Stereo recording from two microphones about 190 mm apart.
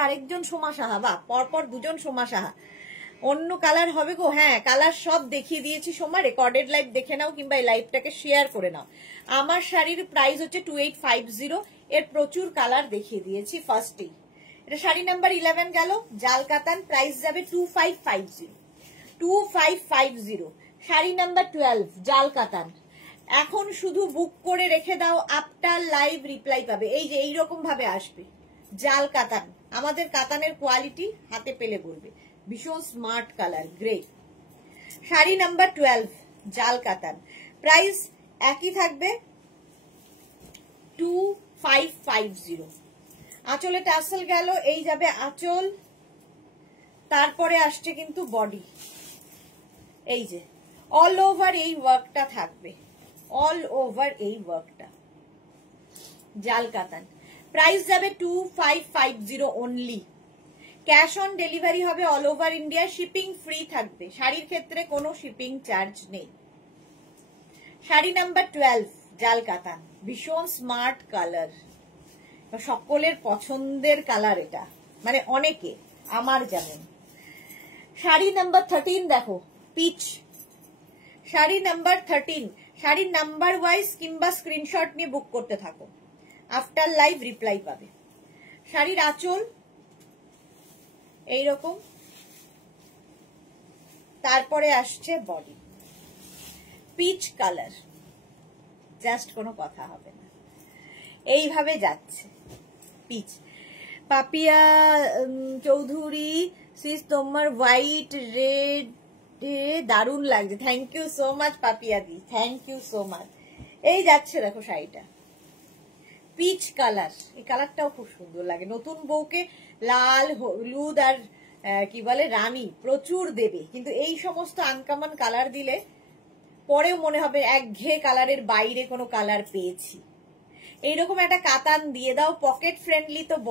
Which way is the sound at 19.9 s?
20° right (ahead or behind).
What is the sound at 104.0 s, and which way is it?
Speech, 20° right (ahead or behind).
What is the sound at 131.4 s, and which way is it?
A woman's voice, 20° right (ahead or behind).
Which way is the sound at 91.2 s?
20° right (ahead or behind).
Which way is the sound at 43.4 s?
20° right (ahead or behind).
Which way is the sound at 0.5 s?
15° right (ahead or behind).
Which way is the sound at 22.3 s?
20° right (ahead or behind).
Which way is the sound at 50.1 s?
20° right (ahead or behind).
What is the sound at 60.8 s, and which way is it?
A woman's voice, 15° right (ahead or behind).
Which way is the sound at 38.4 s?
15° right (ahead or behind).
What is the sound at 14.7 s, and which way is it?
A woman's voice, 20° right (ahead or behind).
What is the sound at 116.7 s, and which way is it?
A woman's voice, 20° right (ahead or behind).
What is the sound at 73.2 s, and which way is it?
A woman's voice, 20° right (ahead or behind).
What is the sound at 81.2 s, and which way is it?
A woman's voice, 20° right (ahead or behind).